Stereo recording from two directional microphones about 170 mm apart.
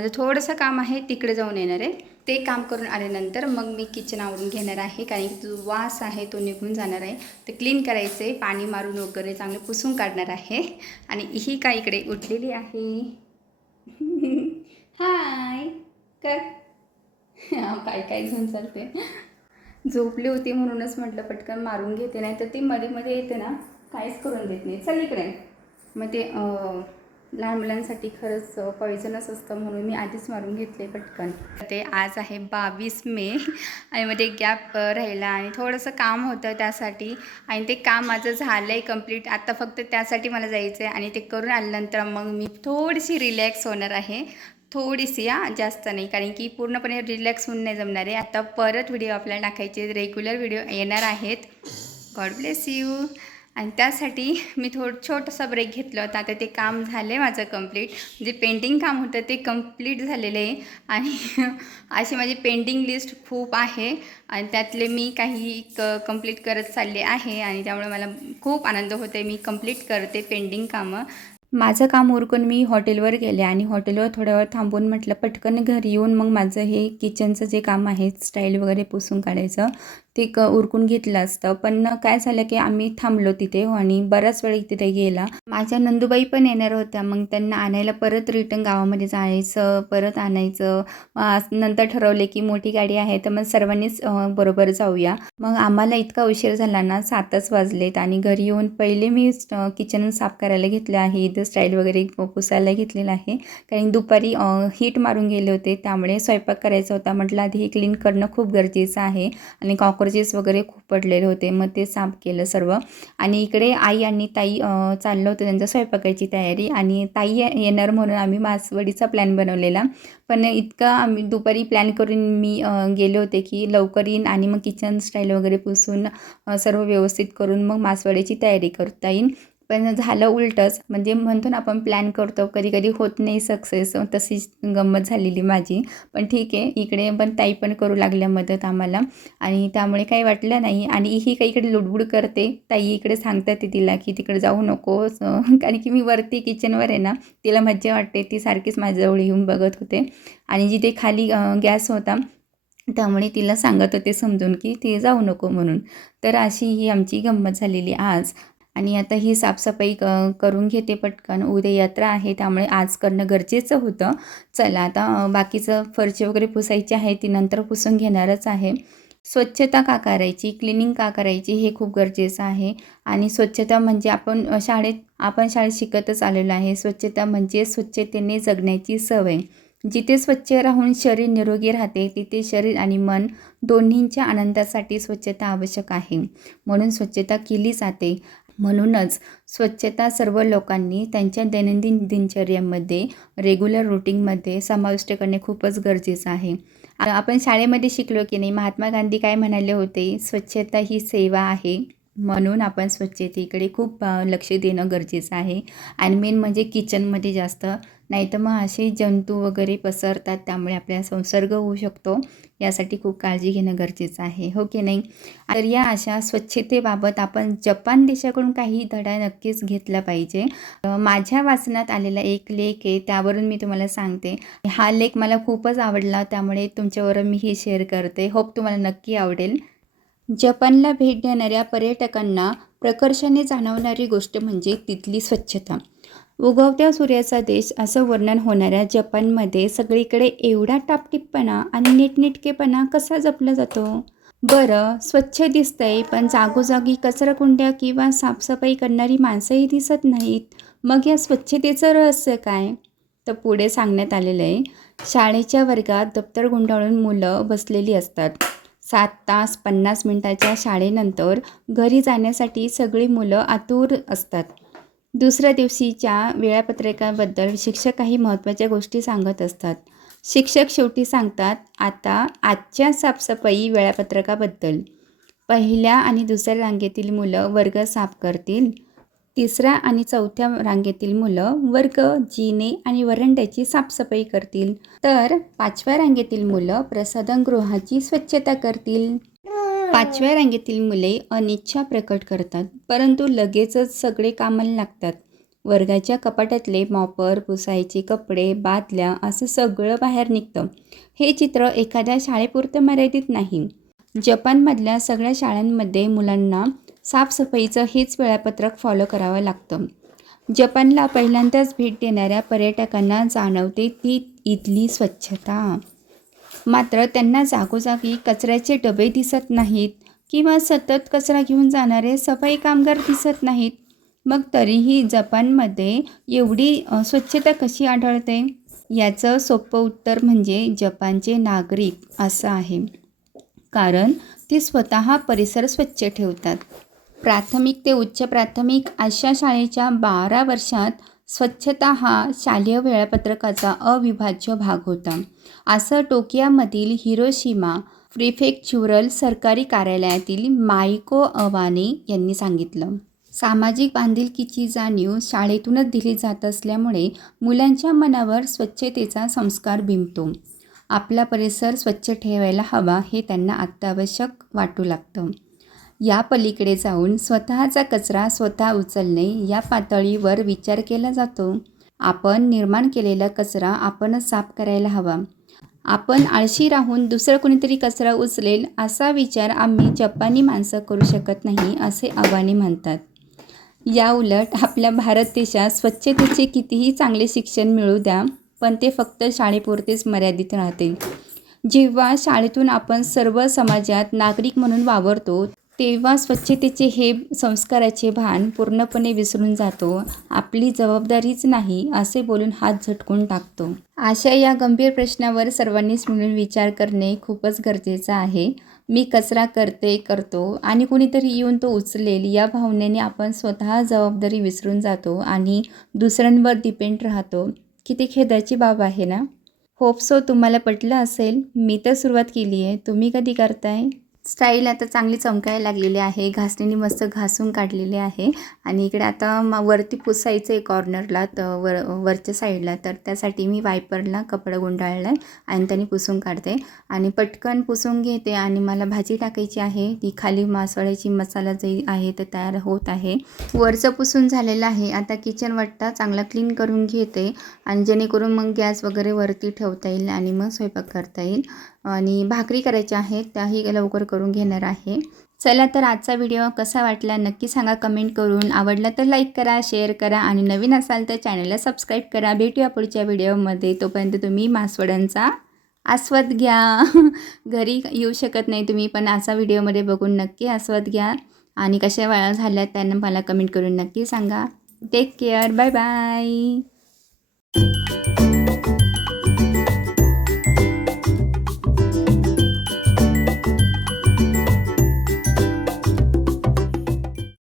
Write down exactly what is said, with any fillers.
थोडंसं काम आहे, तिकडे जाऊन येणार आहे. ते काम करून आल्यानंतर मग मी किचन आवरून घेणार आहे, कारण की जो वास आहे तो निघून जाणार आहे. ते क्लीन करायचं आहे, पाणी मारून वगैरे चांगलं पुसून काढणार आहे. आणि ही काय इकडे उठलेली आहे. हाय कर काय काय घेऊन चालते. झोपली होती म्हणूनच म्हटलं पटकन मारून घेते, नाही तर ती मध्ये मध्ये येते ना, काहीच करून देत नाही. चल इकडे. मग ते लहान मुलांसाठी खरंच पॉयझनस असतं, म्हणून मी आधीच मारून घेतले पटकन. ते आज आहे बावीस मे आणि मध्ये गॅप राहिला आणि थोडंसं काम होतं त्यासाठी, आणि ते काम माझं झालं आहे कंप्लीट. आता फक्त त्यासाठी मला जायचं आहे आणि ते करून आल्यानंतर मग मी थोडीशी रिलॅक्स होणार आहे. थोडीशी या जास्त नाही, कारण की पूर्णपणे रिलॅक्स होऊन नाही जमणार आहे. आता परत व्हिडिओ आपल्याला टाकायचे, रेग्युलर व्हिडिओ येणार आहेत. God bless you. आणि त्यासाठी मी थोडं छोटंसं ब्रेक घेतलं होतं. आता ते काम झालं आहे माझं कंप्लीट, जे पेंटिंग काम होतं ते कंप्लीट झालेलं आहे. आणि अशी माझी पेंटिंग लिस्ट खूप आहे आणि त्यातले मी काही क कंप्लीट करत चालले आहे. आणि त्यामुळे मला खूप आनंद होतो आहे, मी कंप्लीट करते पेंटिंग कामं. माझं काम उरकून मी हॉटेलवर गेले आणि हॉटेलवर थोड्या वेळ थांबून म्हटलं पटकन घरी येऊन मग माझं हे किचनचं जे काम आहे, स्टाईल वगैरे पुसून काढायचं, ते क उरकून घेतलं असतं. पण काय झालं की आम्ही थांबलो तिथे आणि बराच वेळ तिथे गेला. माझ्या नंदुबाई पण येणार होत्या, मग त्यांना आणायला परत रिटर्न गावामध्ये जायचं, परत आणायचं. नंतर ठरवले की मोठी गाडी आहे तर मग सर्वांनीच बरोबर जाऊया. मग आम्हाला इतका उशीर झाला ना, सातच वाजलेत. आणि घरी येऊन पहिले मी किचन साफ करायला घेतलं आहे, इथं स्टाईल वगैरे पुसायला घेतलेलं आहे, कारण दुपारी हीट मारून गेले होते त्यामुळे स्वयंपाक करायचा होता. म्हटलं आधी हे क्लीन करणं खूप गरजेचं आहे. आणि कॉकरोचेस वगैरे खूप पडलेले होते, मग ते साफ केलं सर्व. आणि इकडे आई आणि ताई चाललं होतं त्यांच्या स्वयंपाकाची तयारी, आणि ताई येणार म्हणून आम्ही मासवडीचा प्लॅन बनवलेला. पण इतका आम्ही दुपारी प्लॅन करून मी गेले होते की लवकर येईन आणि मग किचन स्टाईल वगैरे पुसून सर्व व्यवस्थित करून मग मासवडीची तयारी करता येईन. पण झालं उलटंच, म्हणजे म्हणतो ना आपण प्लॅन करतो कधी कधी होत नाही सक्सेस, तशीच गंमत झालेली माझी. पण ठीक आहे, इकडे पण ताई पण करू लागल्या मदत आम्हाला आणि त्यामुळे काही वाटलं नाही. आणि ही काही इकडे लुडबुड करते, ताई इकडे सांगतात ते तिला की तिकडे जाऊ नकोस, कारण की मी वरती किचनवर आहे ना, तिला मज्जा वाटते, ती सारखीच माझ्याजवळ येऊन बघत होते. आणि जिथे खाली गॅस होता त्यामुळे तिला सांगत होते समजून की ते जाऊ नको म्हणून. तर अशी ही आमची गंमत झालेली आज. आणि आता ही साफसफाई क करून घेते पटकन, उद्या यात्रा आहे त्यामुळे आज करणं गरजेचं होतं. चला आता बाकीचं फरची वगैरे पुसायची आहे, ती नंतर पुसून घेणारच आहे. स्वच्छता का करायची, क्लिनिंग का करायची हे खूप गरजेचं आहे. आणि स्वच्छता म्हणजे आपण शाळेत आपण शाळेत शिकतच आलेलो आहे, स्वच्छता म्हणजे स्वच्छतेने जगण्याची सवय. जिथे स्वच्छ राहून शरीर निरोगी राहते तिथे शरीर आणि मन दोन्हींच्या आनंदासाठी स्वच्छता आवश्यक आहे, म्हणून स्वच्छता केली जाते. म्हणूनच स्वच्छता सर्व लोकांनी त्यांच्या दैनंदिन दिनचर्येमध्ये रेग्युलर रुटीनमध्ये समाविष्ट करणे खूपच गरजेचं आहे. आपण शाळेमध्ये शिकलो की नाही, महात्मा गांधी काय म्हणाले होते, स्वच्छता ही सेवा आहे. म्हणून आपण स्वच्छतेकडे खूप लक्ष देणं गरजेचं आहे. आणि मेन म्हणजे किचनमध्ये जास्त, नाही तर मग असे जंतू वगैरे पसरतात, त्यामुळे आपल्याला संसर्ग होऊ शकतो. यासाठी खूप काळजी घेणं गरजेचं आहे, हो की नाही. तर या अशा स्वच्छतेबाबत आपण जपान देशाकडून काही धडा नक्कीच घेतला पाहिजे. माझ्या वाचनात आलेला एक लेख आहे, त्यावरून मी तुम्हाला सांगते. हा लेख मला खूपच आवडला, त्यामुळे तुमच्यावर मी ही शेअर करते. होप तुम्हाला नक्की आवडेल. जपानला भेट देणाऱ्या पर्यटकांना प्रकर्षाने जाणवणारी गोष्ट म्हणजे तिथली स्वच्छता. उगवत्या सूर्याचा देश असं वर्णन होणाऱ्या जपानमध्ये सगळीकडे एवढा टापटिपपणा आणि नीटनेटकेपणा कसा जपला जातो बरं. स्वच्छ दिसतंय पण जागोजागी कचराकुंड्या किंवा साफसफाई करणारी माणसंही दिसत नाहीत. मग या स्वच्छतेचं रहस्य काय? तर पुढे सांगण्यात आलेलं आहे, शाळेच्या वर्गात दप्तर गुंडाळून मुलं बसलेली असतात. सात तास पन्नास मिनिटाच्या शाळेनंतर घरी जाण्यासाठी सगळी मुलं आतुर असतात. दुसऱ्या दिवशीच्या वेळापत्रकाबद्दल शिक्षक काही महत्त्वाच्या गोष्टी सांगत असतात. शिक्षक शेवटी सांगतात आता आजच्या साफसफाई वेळापत्रकाबद्दल. पहिल्या आणि दुसऱ्या रांगेतील मुलं वर्ग साफ करतील. तिसऱ्या आणि चौथ्या रांगेतील मुलं वर्ग, जिने आणि वरांड्याची साफसफाई करतील. तर पाचव्या रांगेतील मुलं प्रसाधनगृहाची स्वच्छता करतील. पाचव्या रांगेतील मुले अनिच्छा प्रकट करतात, परंतु लगेचच सगळे कामाला लागतात. वर्गाच्या कपाटातले मॉपर, पुसायचे कपडे, बादल्या असं सगळं बाहेर निघतं. हे चित्र एखाद्या शाळेपुरतं मर्यादित नाही. जपानमधल्या सगळ्या शाळांमध्ये मुलांना साफसफाईचं हेच वेळापत्रक फॉलो करावं लागतं. जपानला पहिल्यांदाच भेट देणाऱ्या पर्यटकांना जाणवते ती इथली स्वच्छता. मात्र त्यांना जागोजागी कचऱ्याचे डबे दिसत नाहीत किंवा सतत कचरा घेऊन जाणारे सफाई कामगार दिसत नाहीत. मग तरीही जपानमध्ये एवढी स्वच्छता कशी आढळते? याचं सोपं उत्तर म्हणजे जपानचे नागरिक असं आहे. कारण ते स्वतः परिसर स्वच्छ ठेवतात. प्राथमिक ते उच्च प्राथमिक अशा शाळेच्या बारा वर्षात स्वच्छता हा शालेय वेळापत्रकाचा अविभाज्य भाग होता. असं टोकियोमधील हिरोशिमा प्रिफेक्चुरल सरकारी कार्यालयातील माइको अवाने यांनी सांगितलं. सामाजिक बांधिलकीची जाणीव शाळेतूनच दिली जात असल्यामुळे मुलांच्या मनावर स्वच्छतेचा संस्कार बिंबतो. आपला परिसर स्वच्छ ठेवायला हवा हे त्यांना अत्यावश्यक वाटू लागतं. या पलीकडे जाऊन स्वतःचा कचरा स्वतः उचलणे या पातळीवर विचार केला जातो. आपण निर्माण केलेला कचरा आपणच साफ करायला हवा. आपण आळशी राहून दुसरं कोणीतरी कचरा उचलेल असा विचार आम्ही जपानी माणसं करू शकत नाही असे अवानी म्हणतात. या उलट आपल्या भारत देशात स्वच्छतेचे कितीही चांगले शिक्षण मिळू द्या, पण ते फक्त शाळेपुरतेच मर्यादित राहतील. जेव्हा शाळेतून आपण सर्व समाजात नागरिक म्हणून वावरतो तेव्हा स्वच्छतेचे हे संस्काराचे भान पूर्णपणे विसरून जातो. आपली जबाबदारीच नाही असे बोलून हात झटकून टाकतो. अशा या गंभीर प्रश्नावर सर्वांनीच मिळून विचार करणे खूपच गरजेचं आहे. मी कचरा करते करतो आणि कुणीतरी येऊन तो उचलेल या भावनेने आपण स्वतः जबाबदारी विसरून जातो आणि दुसऱ्यांवर डिपेंड राहतो. किती खेदाची बाब आहे ना. होप सो तुम्हाला पटलं असेल. मी तर सुरुवात केली आहे, तुम्ही कधी करताय? स्टाईल आता चांगली चमकायला लागलेली आहे. घासणीने मस्त घासून काढलेली आहे आणि इकडे आता मा वरती पुसायचं आहे कॉर्नरला तर वर वरच्या साईडला. तर त्यासाठी मी वायपरला कपडा गुंडाळला आहे आणि त्याने पुसून काढते आणि पटकन पुसून घेते. आणि मला भाजी टाकायची आहे. ती खाली मासवड्याची मसाला जे आहे ते तयार होत आहे. वरचं पुसून झालेलं आहे. आता किचन वट्टा चांगला क्लीन करून घेते आणि जेणेकरून मग गॅस वगैरे वरती ठेवता येईल आणि मग स्वयंपाक करता येईल. आणि भाकरी करायच्या आहेत त्याही लवकर करून घेणार आहे. चला तर आजचा व्हिडिओ कसा वाटला नक्की सांगा कमेंट करून. आवडला तर लाईक करा, शेअर करा आणि नवीन असाल तर चॅनलला सबस्क्राईब करा. भेटूया पुढच्या व्हिडिओमध्ये. तोपर्यंत तुम्ही मासवड्यांचा आस्वाद घ्या. घरी येऊ शकत नाही तुम्ही, पण असा व्हिडिओमध्ये बघून नक्की आस्वाद घ्या आणि कशा वेळा झाल्या त्यांना मला कमेंट करून नक्की सांगा. Take care. Bye bye.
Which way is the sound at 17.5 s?
30° left (ahead or behind).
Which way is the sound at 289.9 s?
35° right (ahead or behind).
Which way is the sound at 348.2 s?
30° right (ahead or behind).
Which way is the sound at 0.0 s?
Centre (ahead or behind).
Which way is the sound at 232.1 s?
30° right (ahead or behind).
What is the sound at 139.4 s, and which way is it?
A woman's voice, 25° right (ahead or behind).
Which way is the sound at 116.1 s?
30° right (ahead or behind).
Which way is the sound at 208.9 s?
30° right (ahead or behind).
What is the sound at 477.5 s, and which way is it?
Music, 5° right (ahead or behind).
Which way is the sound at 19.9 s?
20° left (ahead or behind).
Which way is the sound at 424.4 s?
25° right (ahead or behind).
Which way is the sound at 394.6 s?
30° right (ahead or behind).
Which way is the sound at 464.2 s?
30° right (ahead or behind).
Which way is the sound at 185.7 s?
35° right (ahead or behind).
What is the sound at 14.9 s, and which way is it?
A woman's voice, 30° left (ahead or behind).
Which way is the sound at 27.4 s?
20° left (ahead or behind).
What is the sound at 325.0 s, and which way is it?
Speech, 35° right (ahead or behind).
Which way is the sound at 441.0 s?
25° right (ahead or behind).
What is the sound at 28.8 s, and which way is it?
A woman's voice, 20° left (ahead or behind).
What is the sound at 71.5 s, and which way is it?
Speech, 30° right (ahead or behind).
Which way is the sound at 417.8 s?
35° right (ahead or behind).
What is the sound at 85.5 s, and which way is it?
Speech, 20° right (ahead or behind).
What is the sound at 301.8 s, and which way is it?
Speech, 35° right (ahead or behind).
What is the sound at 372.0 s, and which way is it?
A woman's voice, 30° right (ahead or behind).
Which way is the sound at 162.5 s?
30° right (ahead or behind).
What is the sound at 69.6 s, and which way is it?
A woman's voice, 5° left (ahead or behind).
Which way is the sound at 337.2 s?
30° right (ahead or behind).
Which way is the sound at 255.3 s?
35° right (ahead or behind).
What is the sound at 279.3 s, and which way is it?
Speech, 40° right (ahead or behind).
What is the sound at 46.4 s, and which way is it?
A woman's voice, 5° left (ahead or behind).